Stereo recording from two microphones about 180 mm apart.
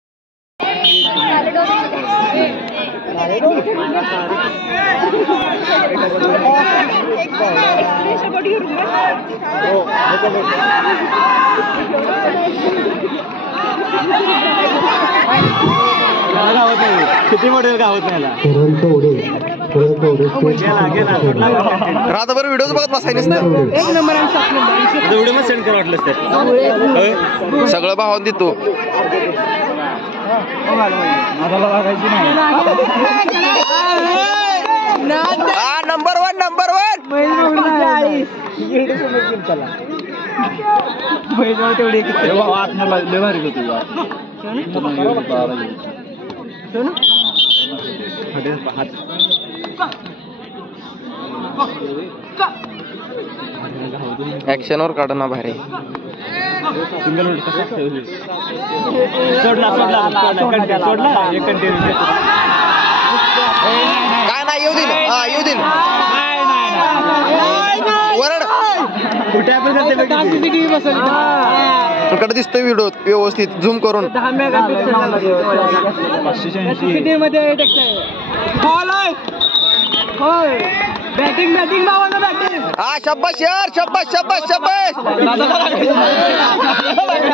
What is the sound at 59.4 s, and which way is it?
Speech, 50° right (ahead or behind).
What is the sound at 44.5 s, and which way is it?
A man's voice, centre (ahead or behind).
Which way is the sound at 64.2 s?
Centre (ahead or behind).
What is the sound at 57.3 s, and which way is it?
Speech, 25° right (ahead or behind).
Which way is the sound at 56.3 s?
25° right (ahead or behind).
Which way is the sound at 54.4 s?
5° right (ahead or behind).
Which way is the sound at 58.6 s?
25° right (ahead or behind).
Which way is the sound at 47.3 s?
55° right (ahead or behind).